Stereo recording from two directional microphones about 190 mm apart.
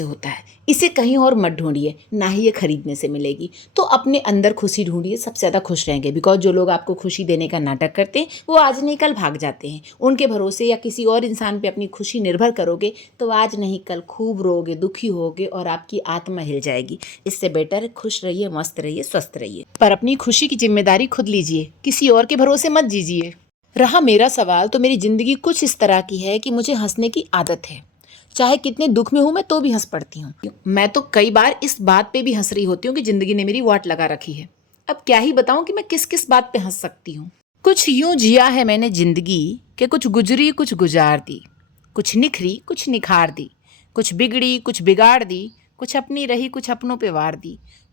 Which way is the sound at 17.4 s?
30° left (ahead or behind).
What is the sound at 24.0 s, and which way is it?
Speech, 40° left (ahead or behind).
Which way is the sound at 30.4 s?
50° left (ahead or behind).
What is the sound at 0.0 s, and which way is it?
A woman's voice, 45° left (ahead or behind).